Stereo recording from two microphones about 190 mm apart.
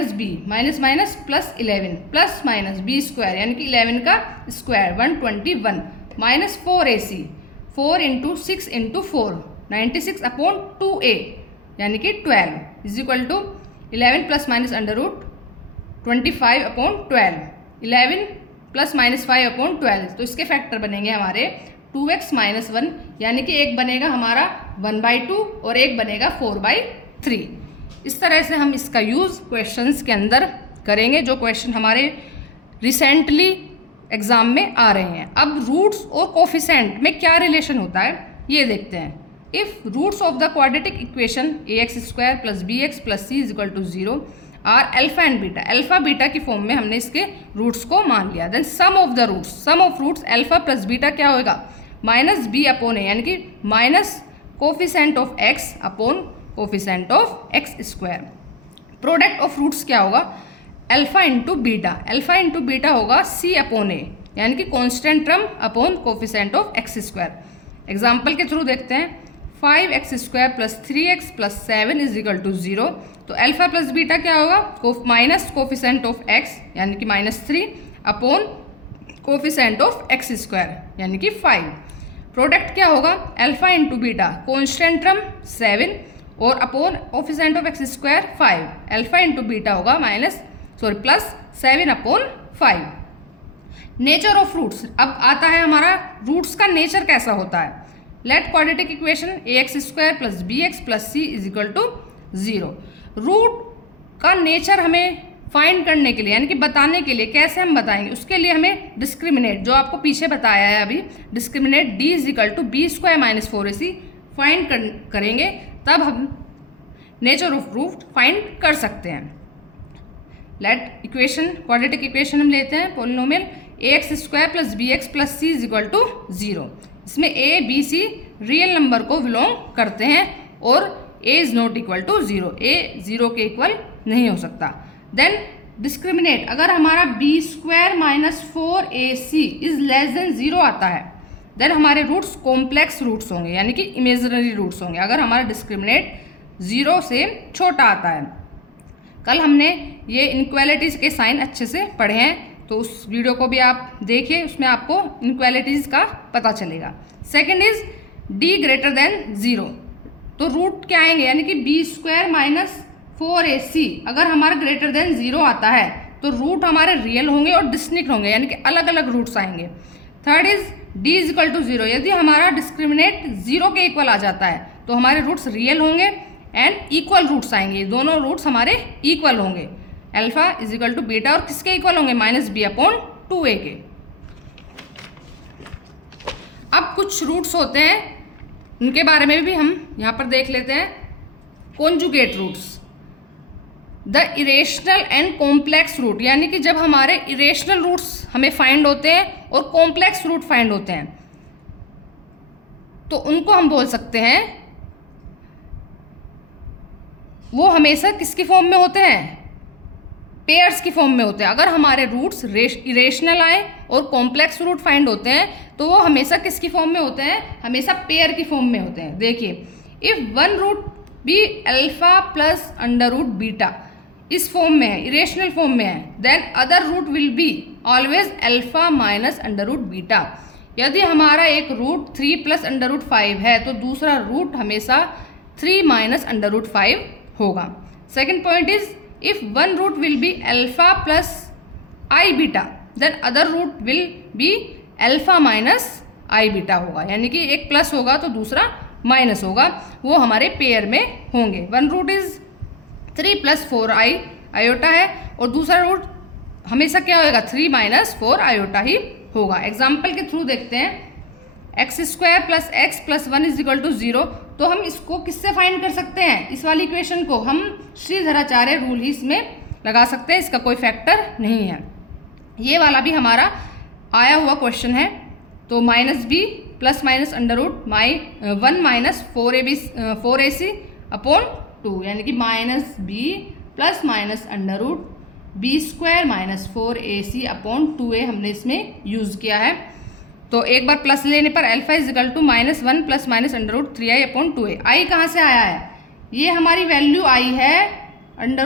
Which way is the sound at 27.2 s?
60° left (ahead or behind).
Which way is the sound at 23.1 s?
50° left (ahead or behind).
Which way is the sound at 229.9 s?
60° left (ahead or behind).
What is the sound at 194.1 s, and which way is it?
A woman's voice, 60° left (ahead or behind).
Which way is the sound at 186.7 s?
70° left (ahead or behind).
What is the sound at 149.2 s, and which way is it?
A woman's voice, 55° left (ahead or behind).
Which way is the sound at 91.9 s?
60° left (ahead or behind).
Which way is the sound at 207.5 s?
55° left (ahead or behind).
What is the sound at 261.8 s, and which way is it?
A woman's voice, 60° left (ahead or behind).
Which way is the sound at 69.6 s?
60° left (ahead or behind).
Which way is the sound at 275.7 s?
50° left (ahead or behind).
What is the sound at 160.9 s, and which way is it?
A woman's voice, 60° left (ahead or behind).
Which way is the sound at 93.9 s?
60° left (ahead or behind).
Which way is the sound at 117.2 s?
60° left (ahead or behind).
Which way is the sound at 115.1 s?
65° left (ahead or behind).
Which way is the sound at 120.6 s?
55° left (ahead or behind).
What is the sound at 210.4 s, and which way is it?
A woman's voice, 50° left (ahead or behind).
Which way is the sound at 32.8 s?
65° left (ahead or behind).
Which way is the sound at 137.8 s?
45° left (ahead or behind).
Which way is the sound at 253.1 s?
60° left (ahead or behind).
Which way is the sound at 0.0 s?
45° left (ahead or behind).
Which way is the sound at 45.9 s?
60° left (ahead or behind).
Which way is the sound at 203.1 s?
60° left (ahead or behind).